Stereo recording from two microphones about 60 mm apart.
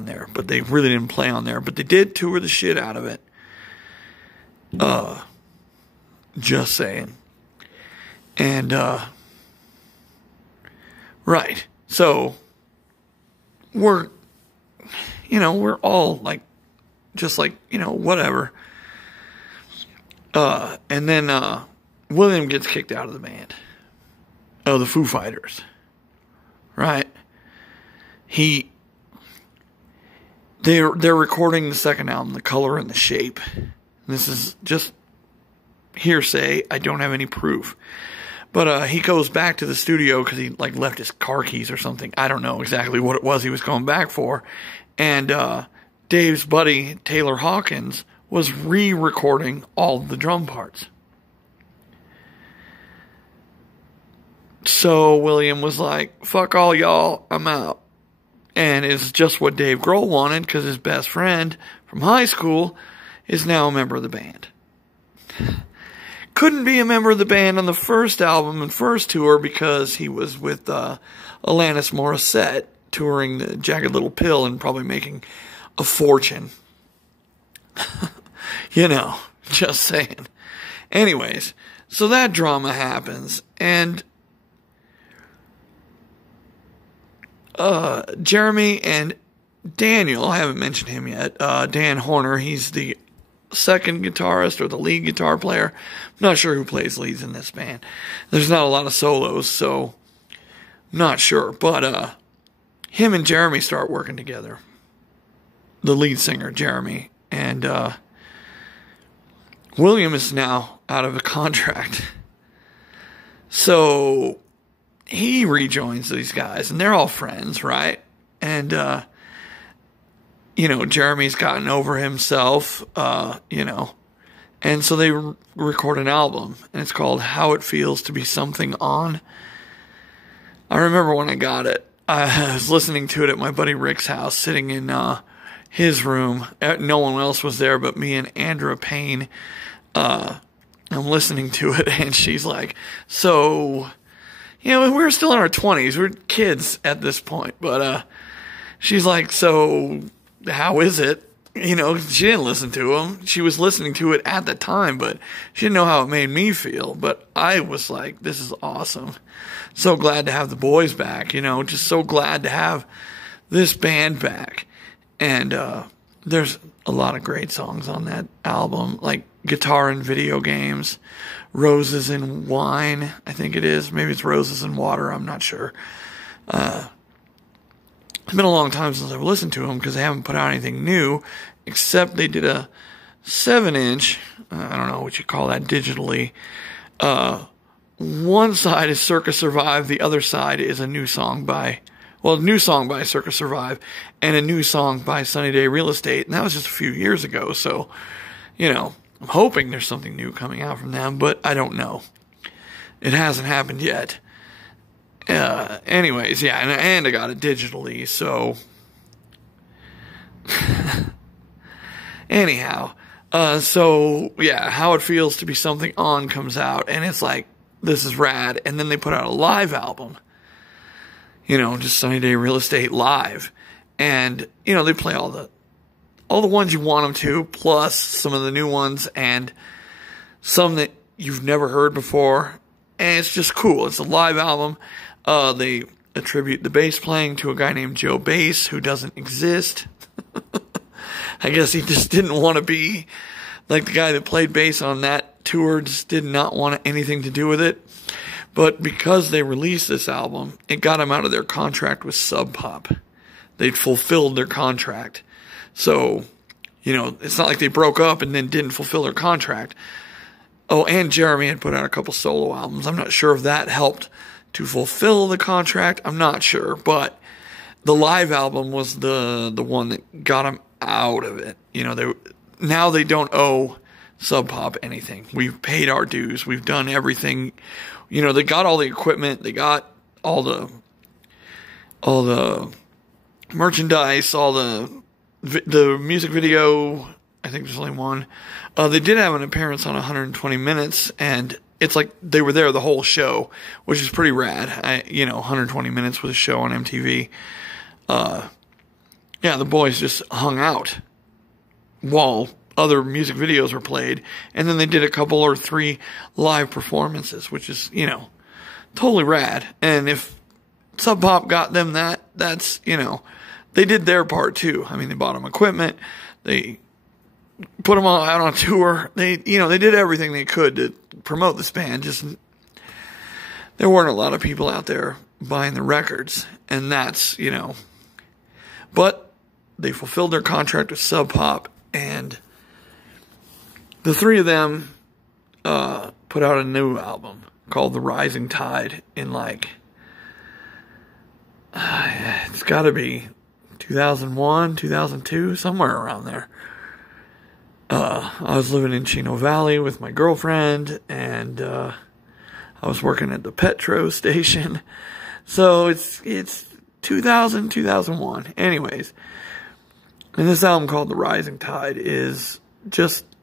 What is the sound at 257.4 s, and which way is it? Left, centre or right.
Speech, right.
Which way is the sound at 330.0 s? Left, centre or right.
Right.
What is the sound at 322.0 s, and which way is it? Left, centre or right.
Speech, right.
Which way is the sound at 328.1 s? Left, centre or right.
Right.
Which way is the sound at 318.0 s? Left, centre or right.
Right.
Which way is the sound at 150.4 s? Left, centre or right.
Right.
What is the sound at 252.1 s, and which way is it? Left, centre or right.
Speech, right.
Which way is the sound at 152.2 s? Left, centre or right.
Right.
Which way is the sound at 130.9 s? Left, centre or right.
Right.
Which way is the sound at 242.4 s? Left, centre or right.
Right.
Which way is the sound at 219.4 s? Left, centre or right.
Right.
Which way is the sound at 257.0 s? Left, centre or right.
Right.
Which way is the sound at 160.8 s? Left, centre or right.
Right.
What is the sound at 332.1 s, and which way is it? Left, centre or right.
Speech, right.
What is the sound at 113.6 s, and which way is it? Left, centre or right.
Speech, right.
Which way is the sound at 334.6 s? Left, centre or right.
Right.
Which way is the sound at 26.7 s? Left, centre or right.
Right.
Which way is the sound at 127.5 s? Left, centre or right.
Right.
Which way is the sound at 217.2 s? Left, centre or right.
Right.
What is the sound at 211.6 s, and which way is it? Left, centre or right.
Speech, right.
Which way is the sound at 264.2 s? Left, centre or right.
Right.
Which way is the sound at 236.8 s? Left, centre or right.
Right.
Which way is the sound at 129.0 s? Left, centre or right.
Right.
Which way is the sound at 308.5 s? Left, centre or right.
Right.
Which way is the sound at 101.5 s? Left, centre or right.
Right.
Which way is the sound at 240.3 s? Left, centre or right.
Right.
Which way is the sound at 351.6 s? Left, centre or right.
Right.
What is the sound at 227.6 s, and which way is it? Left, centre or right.
Speech, right.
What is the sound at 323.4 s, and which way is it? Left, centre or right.
Speech, right.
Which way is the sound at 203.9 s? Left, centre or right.
Right.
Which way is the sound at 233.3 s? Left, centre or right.
Right.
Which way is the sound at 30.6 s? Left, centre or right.
Right.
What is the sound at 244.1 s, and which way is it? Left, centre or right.
Speech, right.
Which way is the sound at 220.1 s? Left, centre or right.
Right.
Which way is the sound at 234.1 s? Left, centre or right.
Right.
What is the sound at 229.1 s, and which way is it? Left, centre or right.
Speech, right.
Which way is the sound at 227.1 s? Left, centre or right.
Right.